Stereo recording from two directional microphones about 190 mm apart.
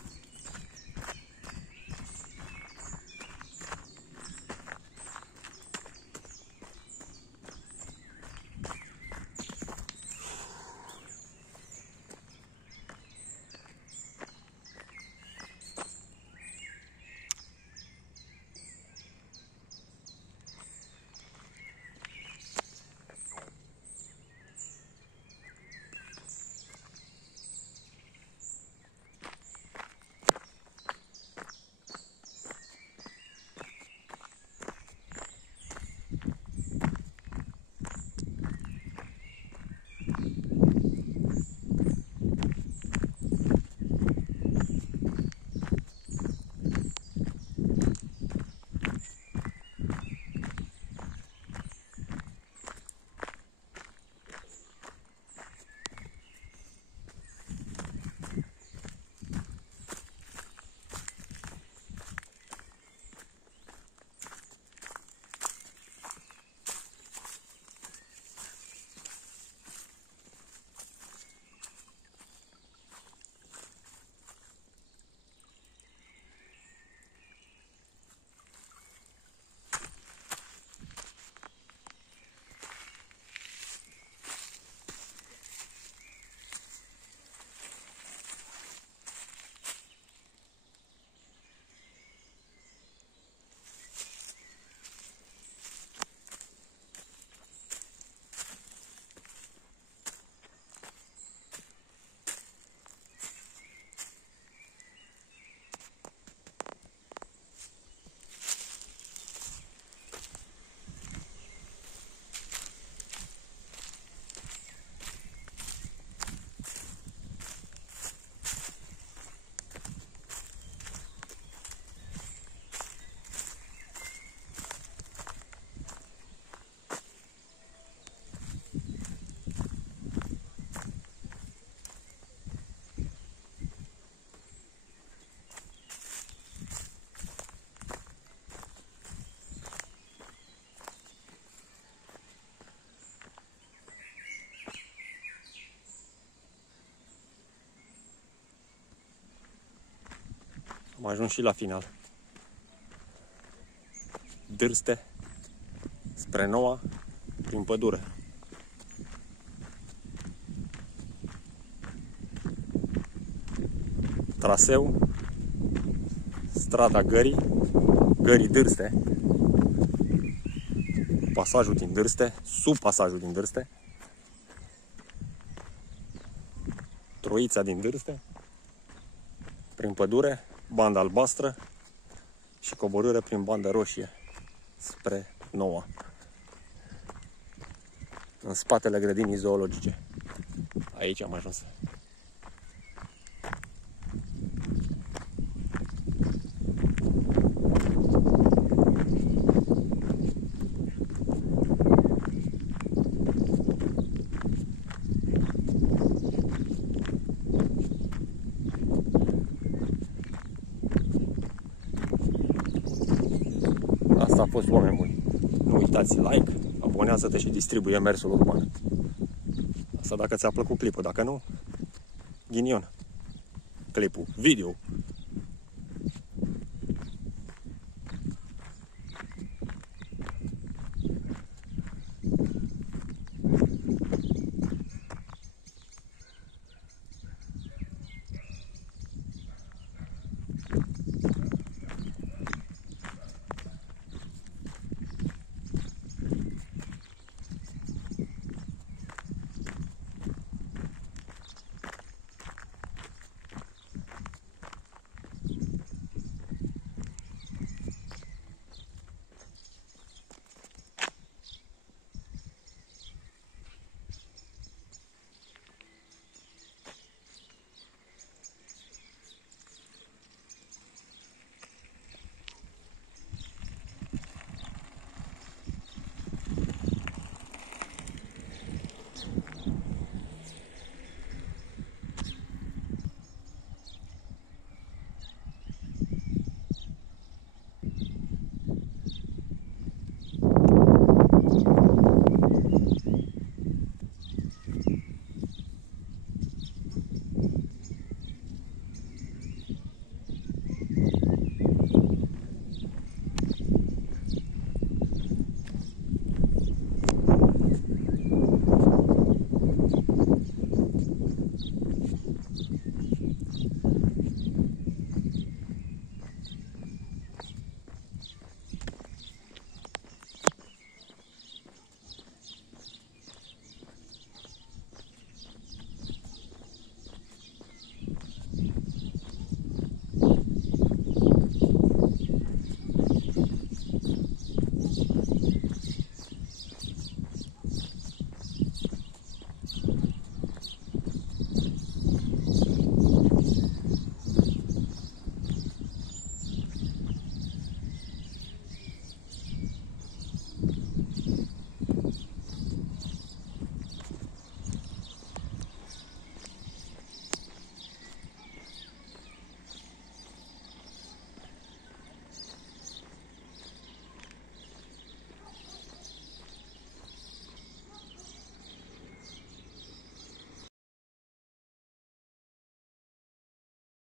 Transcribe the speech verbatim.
Am ajuns și la final. Dârste spre Noua prin pădure. Traseu, strada Gării, Gării Dârste, pasajul din Dârste, sub pasajul din Dârste, Troița din Dârste, prin pădure, bandă albastră și coborâre prin bandă roșie spre Noua, în spatele grădinii zoologice. Aici am ajuns. Asta a fost, oameni buni. Nu uitați like, abonează-te și distribuie mersul urban. Asta dacă ți-a plăcut clipul, dacă nu, ghinion. Clipul, video.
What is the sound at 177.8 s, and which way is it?
Speech, 35° right (ahead or behind).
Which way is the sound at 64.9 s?
10° right (ahead or behind).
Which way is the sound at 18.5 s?
50° right (ahead or behind).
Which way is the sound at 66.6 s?
Centre (ahead or behind).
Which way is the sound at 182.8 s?
25° right (ahead or behind).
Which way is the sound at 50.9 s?
Centre (ahead or behind).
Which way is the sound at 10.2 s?
35° right (ahead or behind).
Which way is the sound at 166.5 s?
25° right (ahead or behind).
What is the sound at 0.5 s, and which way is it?
Walk, centre (ahead or behind).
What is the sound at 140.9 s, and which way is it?
Walk, centre (ahead or behind).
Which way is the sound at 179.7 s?
20° right (ahead or behind).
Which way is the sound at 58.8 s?
Centre (ahead or behind).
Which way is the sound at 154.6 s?
25° right (ahead or behind).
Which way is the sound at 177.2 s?
20° right (ahead or behind).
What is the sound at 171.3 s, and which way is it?
Speech, 20° right (ahead or behind).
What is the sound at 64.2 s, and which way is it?
Walk, centre (ahead or behind).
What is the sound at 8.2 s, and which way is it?
Walk, 5° right (ahead or behind).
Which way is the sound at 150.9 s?
20° right (ahead or behind).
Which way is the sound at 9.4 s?
10° right (ahead or behind).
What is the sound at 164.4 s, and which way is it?
Speech, 20° right (ahead or behind).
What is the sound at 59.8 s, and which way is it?
Walk, 5° right (ahead or behind).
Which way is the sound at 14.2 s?
5° right (ahead or behind).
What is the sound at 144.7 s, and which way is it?
Bird vocalization, 5° left (ahead or behind).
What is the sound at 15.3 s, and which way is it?
Walk, 10° right (ahead or behind).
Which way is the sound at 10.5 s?
20° right (ahead or behind).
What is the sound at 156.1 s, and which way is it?
Speech, 20° right (ahead or behind).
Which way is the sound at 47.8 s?
5° right (ahead or behind).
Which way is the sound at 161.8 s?
5° right (ahead or behind).